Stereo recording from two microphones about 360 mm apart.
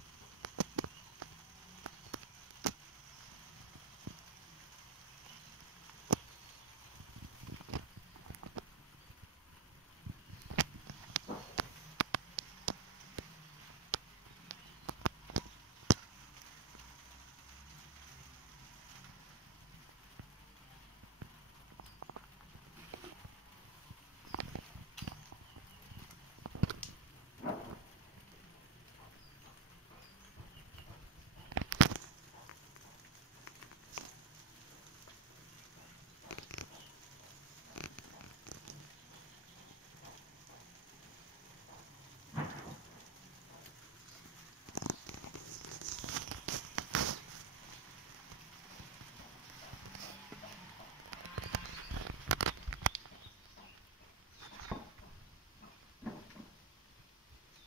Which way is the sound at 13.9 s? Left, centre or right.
Right.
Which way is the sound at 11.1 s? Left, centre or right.
Right.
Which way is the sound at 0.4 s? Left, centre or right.
Right.